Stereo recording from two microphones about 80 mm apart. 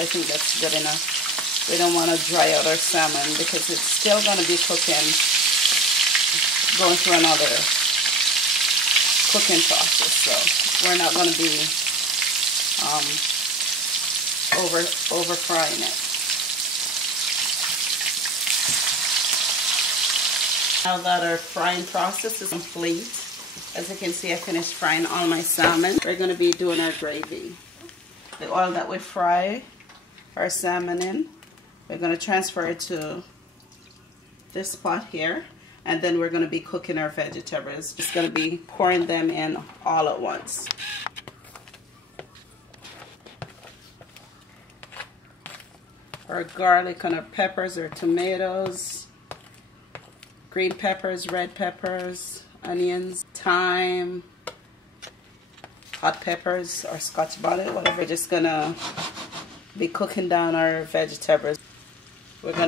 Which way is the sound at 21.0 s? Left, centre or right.
Centre.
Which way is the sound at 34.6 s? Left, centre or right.
Left.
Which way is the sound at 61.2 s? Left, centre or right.
Left.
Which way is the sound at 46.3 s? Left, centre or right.
Left.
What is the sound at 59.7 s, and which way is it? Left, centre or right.
Speech, left.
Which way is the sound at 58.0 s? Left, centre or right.
Left.